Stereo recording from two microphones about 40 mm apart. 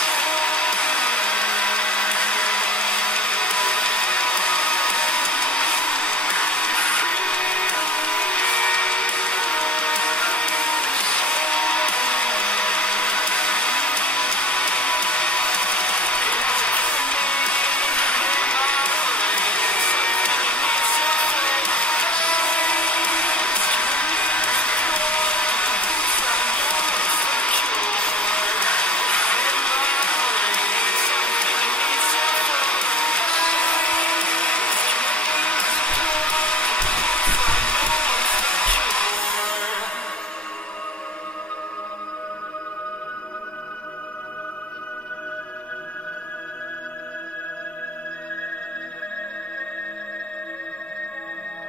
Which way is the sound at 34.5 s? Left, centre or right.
Left.